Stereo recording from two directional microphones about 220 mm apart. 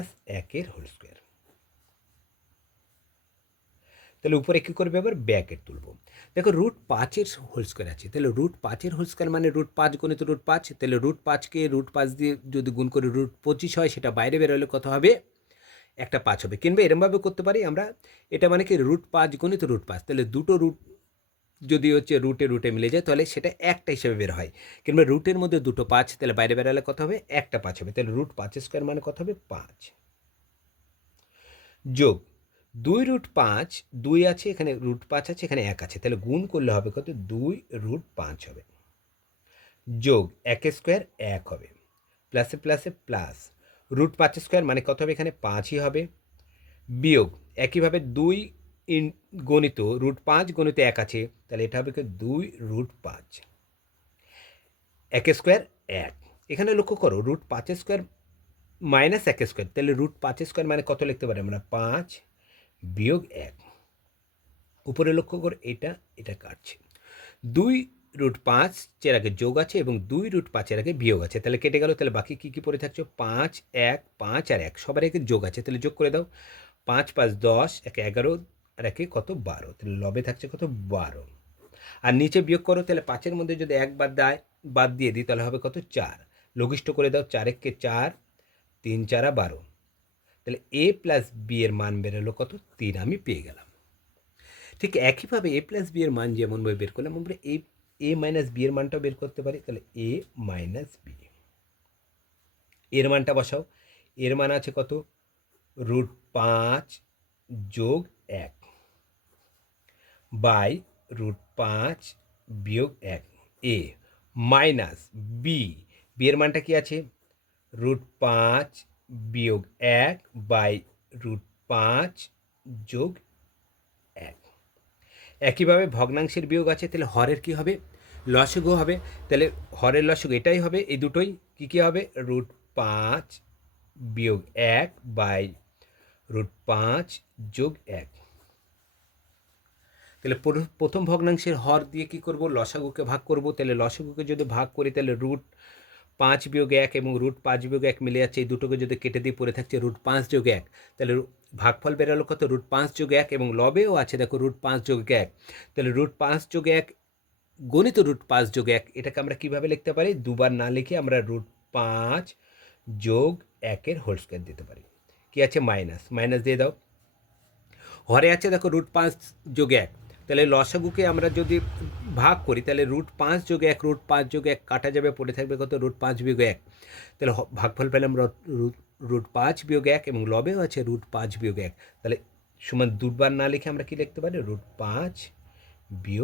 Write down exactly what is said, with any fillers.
একের whole square. তাহলে উপরে কী করবে, আবার ব্যাকেট তুলব। দেখো রুট পাঁচের হোল স্কোয়ার আছে, তাহলে রুট পাঁচের হোল স্কোয়ার মানে রুট পাঁচ গণিত রুট পাঁচ, তাহলে রুট পাঁচকে রুট পাঁচ দিয়ে যদি গুণ করে রুট পঁচিশ হয়, সেটা বাইরে বেরোলে কত হবে, একটা পাঁচ হবে। কিংবা এরমভাবে করতে পারি আমরা, এটা মানে কি রুট পাঁচ গণিত রুট পাঁচ, তাহলে দুটো রুট যদি হচ্ছে রুটে রুটে মিলে যায় তাহলে সেটা একটা হিসেবে বের হয়। কিংবা রুটের মধ্যে দুটো পাঁচ, তাহলে বাইরে বেরোলে কত হবে, একটা পাঁচ হবে। তাহলে রুট পাঁচ স্কোয়ার মানে কত হবে, পাঁচ। যোগ দুই রুট পাঁচ, দুই আছে এখানে, রুট পাঁচ আছে এখানে, এক আছে, তাহলে গুণ করলে হবে কত, দুই রুট পাঁচ হবে। যোগ এক স্কোয়ার এক হবে, প্লাসে প্লাসে প্লাস, রুট পাঁচ স্কোয়ার মানে কত হবে, এখানে পাঁচই হবে। বিয়োগ একইভাবে দুই ইন গণিত রুট পাঁচ গণিত এক আছে, তাহলে এটা হবে দুই রুট পাঁচ। এক স্কোয়ার এক, এখানে লক্ষ্য করো রুট পাঁচ স্কোয়ার মাইনাস এক স্কোয়ার, তাহলে রুট পাঁচ স্কোয়ার মানে কত লিখতে পারি আমরা, পাঁচ বিয়োগ এক। উপরে লক্ষ্য করো এটা এটা কাটছে, দুই রুট পাঁচের আগে যোগ আছে এবং দুই রুট পাঁচের আগে বিয়োগ আছে, তাহলে কেটে গেল। তাহলে বাকি কী কী পড়ে থাকছে, পাঁচ এক, পাঁচ আর এক, সবার আগে যোগ আছে, তাহলে যোগ করে দাও। পাঁচ পাঁচ দশ, একে এগারো আর একে কত, বারো, তাহলে লবে থাকছে কত, বারো। আর নিচে বিয়োগ করো, তাহলে পাঁচের মধ্যে যদি এক বাদ দেয় বাদ দিয়ে দিই তাহলে হবে কত, চার। লঘিষ্ঠ করে দাও, চার এককে চার, তিন চারা বারো, তাহলে এ প্লাস বি এর মান বেরোলো কত, তিন, আমি পেয়ে গেলাম। ঠিক একইভাবে এ প্লাস বি এর মান যেমনভাবে বের করলাম আমরা এ এ মাইনাস বি এর মানটাও বের করতে পারি। তাহলে এ মাইনাস বি এর মানটা বসাও, এর মান আছে কত, রুট পাঁচ যোগ এক বাই রুট পাঁচ বিয়োগ এক, এ মাইনাস বি, বি এর মানটা কি আছে, রুট পাঁচ বিয়োগ এক বাই রুট পাঁচ যোগ এক। একইভাবে ভগ্নাংশের বিয়োগ আছে, তাহলে হরের কী হবে, লসগু হবে, তাহলে হরের লসগু এটাই হবে, এই দুটোই কী কী হবে, রুট পাঁচ বিয়োগ এক বাই রুট পাঁচ যোগ এক। তাহলে প্রথম ভগ্নাংশের হর দিয়ে কী করব, লসাগুকে ভাগ করব, তাহলে লসাগুকে যদি ভাগ করি তাহলে রুট পাঁচ বিয়োগ এক এবং রুট পাঁচ বিয়োগ এক মিলে যাচ্ছে, এই দুটোকে যদি কেটে দিয়ে পড়ে থাকছে রুট পাঁচ যোগ এক, তাহলে ভাগফল বেরোলো কত, রুট পাঁচ যোগ এক, এবং লবেও আছে দেখো রুট পাঁচ যোগ এক, তাহলে রুট পাঁচ যোগ এক গণিত রুট পাঁচ যোগ এক, এটাকে আমরা কীভাবে লিখতে পারি, দুবার না লিখে আমরা রুট পাঁচ যোগ একের হোল স্কোয়ার দিতে পারি। কি আছে, মাইনাস, মাইনাস দিয়ে দাও। হরে আছে দেখো রুট পাঁচ যোগ এক, তাহলে লসাগুকে আমরা যদি ভাগ করি তাহলে রুট পাঁচ যোগ এক, রুট পাঁচ যোগ এক কাটা যাবে, পড়ে থাকবে কত, রুট পাঁচ বিয়োগ এক, তাহলে ভাগফল পেলাম রুট রুট পাঁচ বিয়োগ এক, এবং লবেও আছে রুট পাঁচ বিয়োগ এক, তাহলে সমান দুবার না লিখে আমরা কি লিখতে পারি, রুট পাঁচ বিয়োগ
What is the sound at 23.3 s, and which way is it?
Speech, 50° left (ahead or behind).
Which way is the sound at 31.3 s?
35° left (ahead or behind).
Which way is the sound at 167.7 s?
45° left (ahead or behind).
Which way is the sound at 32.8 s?
40° left (ahead or behind).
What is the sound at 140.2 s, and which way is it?
Speech, 50° left (ahead or behind).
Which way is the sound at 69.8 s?
45° left (ahead or behind).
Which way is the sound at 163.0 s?
40° left (ahead or behind).